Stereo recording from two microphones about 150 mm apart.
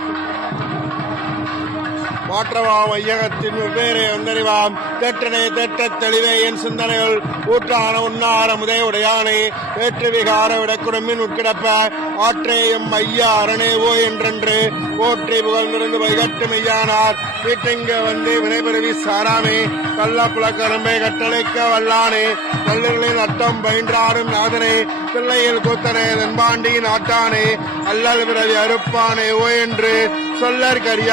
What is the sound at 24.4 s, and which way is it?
Music, 15° right (ahead or behind).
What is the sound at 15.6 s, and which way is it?
Music, 20° right (ahead or behind).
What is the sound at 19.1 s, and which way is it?
Music, 15° right (ahead or behind).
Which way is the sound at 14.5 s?
25° right (ahead or behind).